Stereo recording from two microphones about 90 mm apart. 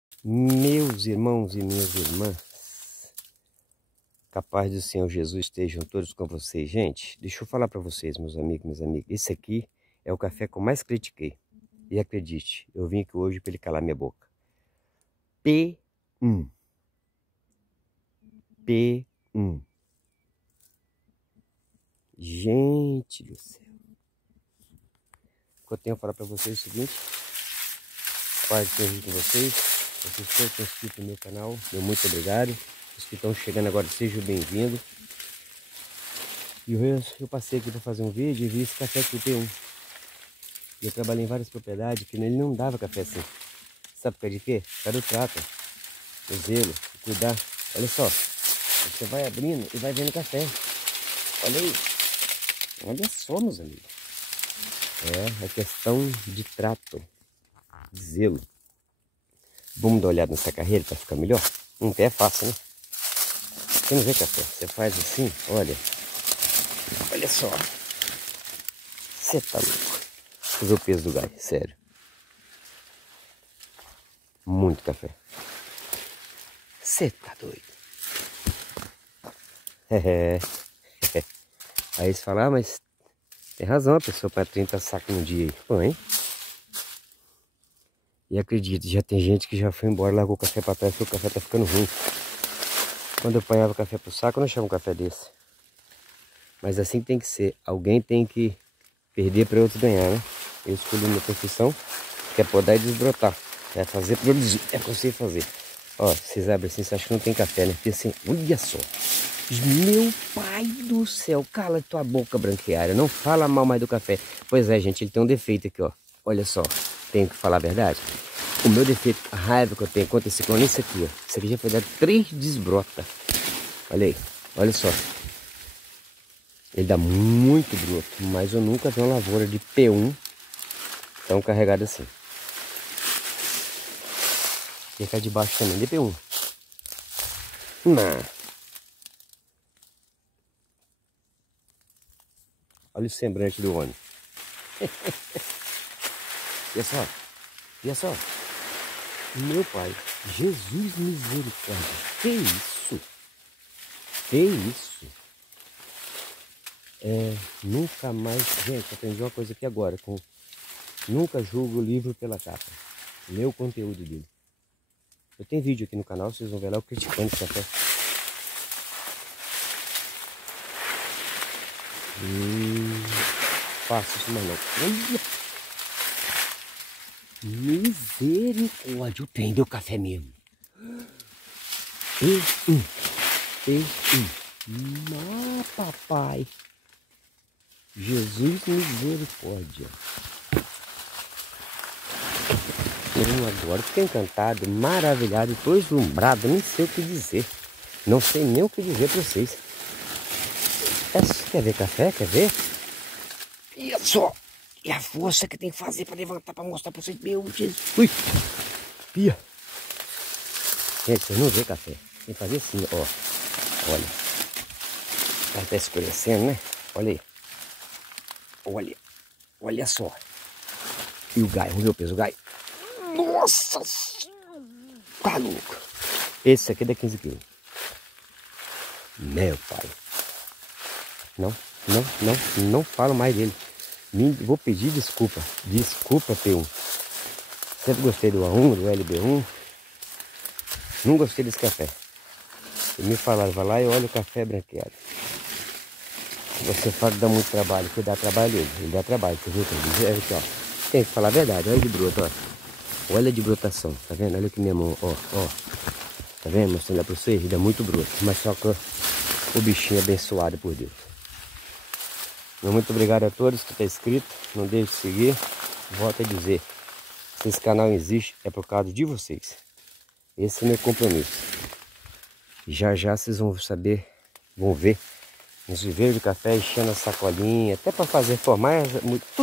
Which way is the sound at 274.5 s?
15° left (ahead or behind).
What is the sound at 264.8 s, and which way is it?
Speech, 15° right (ahead or behind).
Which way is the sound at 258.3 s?
20° right (ahead or behind).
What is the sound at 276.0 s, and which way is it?
Speech, 15° left (ahead or behind).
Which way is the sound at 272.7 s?
5° right (ahead or behind).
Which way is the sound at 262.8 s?
10° right (ahead or behind).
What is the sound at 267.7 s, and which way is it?
Speech, 5° right (ahead or behind).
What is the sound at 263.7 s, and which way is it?
Speech, centre (ahead or behind).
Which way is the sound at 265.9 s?
15° right (ahead or behind).